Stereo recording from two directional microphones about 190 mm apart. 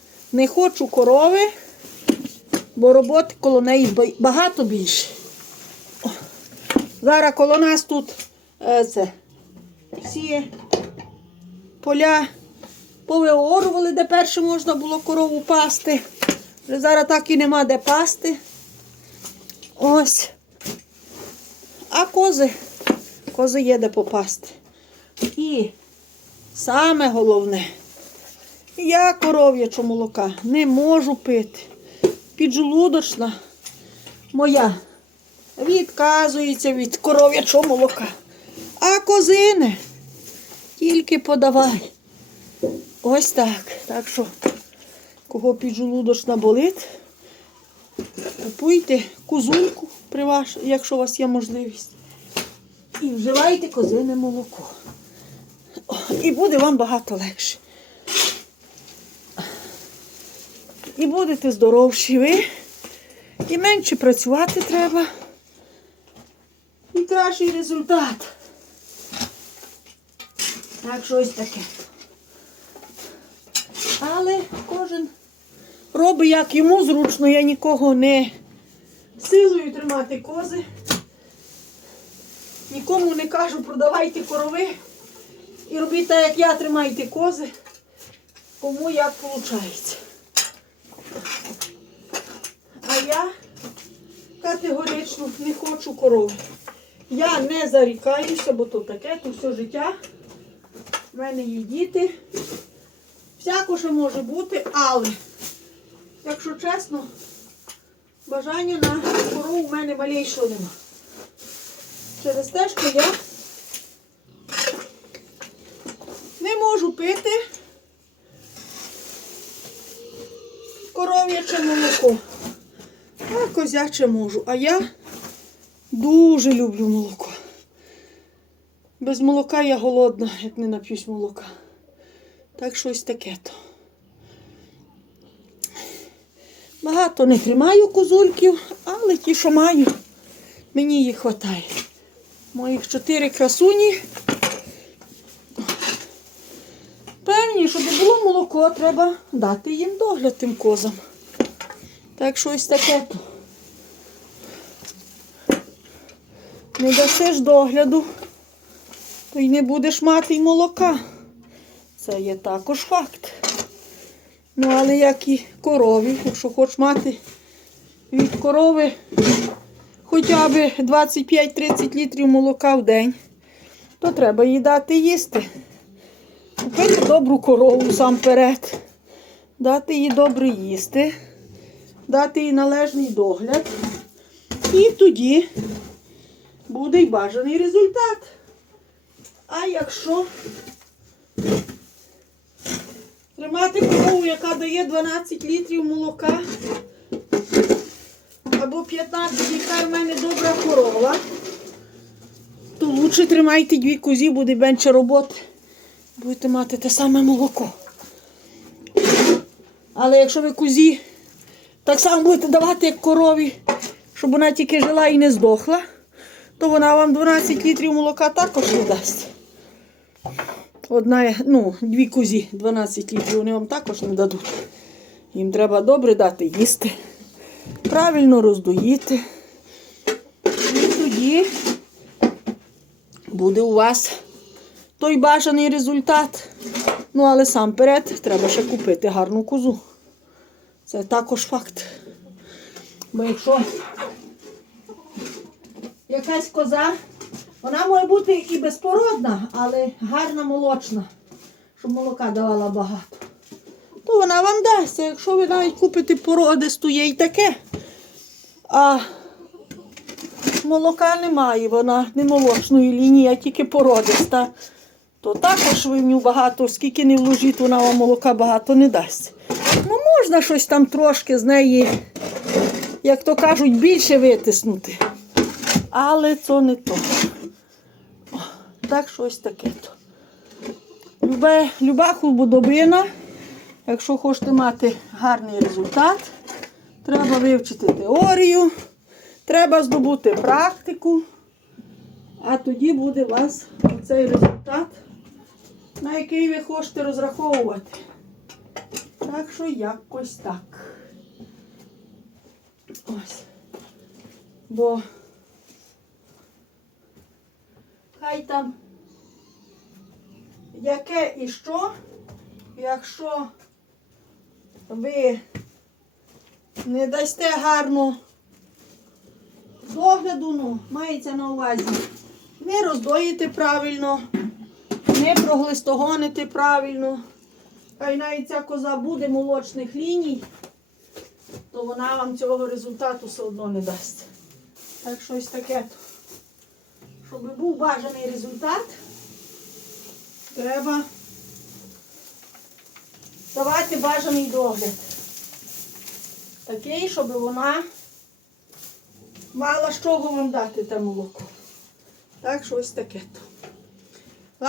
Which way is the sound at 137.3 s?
25° left (ahead or behind).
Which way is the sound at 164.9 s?
Centre (ahead or behind).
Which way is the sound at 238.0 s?
50° left (ahead or behind).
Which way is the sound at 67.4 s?
5° left (ahead or behind).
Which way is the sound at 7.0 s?
10° right (ahead or behind).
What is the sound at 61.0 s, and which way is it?
Speech, 10° right (ahead or behind).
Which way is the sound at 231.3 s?
10° left (ahead or behind).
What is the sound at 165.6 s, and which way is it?
A woman's voice, centre (ahead or behind).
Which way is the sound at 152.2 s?
Centre (ahead or behind).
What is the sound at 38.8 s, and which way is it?
Speech, centre (ahead or behind).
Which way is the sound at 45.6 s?
Centre (ahead or behind).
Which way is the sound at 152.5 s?
20° left (ahead or behind).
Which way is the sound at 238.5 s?
5° right (ahead or behind).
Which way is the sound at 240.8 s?
5° left (ahead or behind).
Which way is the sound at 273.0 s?
10° right (ahead or behind).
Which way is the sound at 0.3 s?
5° right (ahead or behind).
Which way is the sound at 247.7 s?
30° left (ahead or behind).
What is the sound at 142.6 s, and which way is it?
Speech, 10° left (ahead or behind).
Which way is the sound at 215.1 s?
5° right (ahead or behind).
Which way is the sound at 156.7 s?
25° left (ahead or behind).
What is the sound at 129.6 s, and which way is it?
Speech, centre (ahead or behind).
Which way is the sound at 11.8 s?
5° right (ahead or behind).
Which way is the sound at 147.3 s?
5° left (ahead or behind).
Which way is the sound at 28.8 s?
10° right (ahead or behind).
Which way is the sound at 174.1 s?
5° right (ahead or behind).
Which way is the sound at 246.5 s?
35° left (ahead or behind).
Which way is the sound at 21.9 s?
5° right (ahead or behind).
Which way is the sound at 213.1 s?
Centre (ahead or behind).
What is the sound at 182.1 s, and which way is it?
A woman's voice, centre (ahead or behind).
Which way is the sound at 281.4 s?
10° right (ahead or behind).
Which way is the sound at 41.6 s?
25° left (ahead or behind).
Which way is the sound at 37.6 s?
10° left (ahead or behind).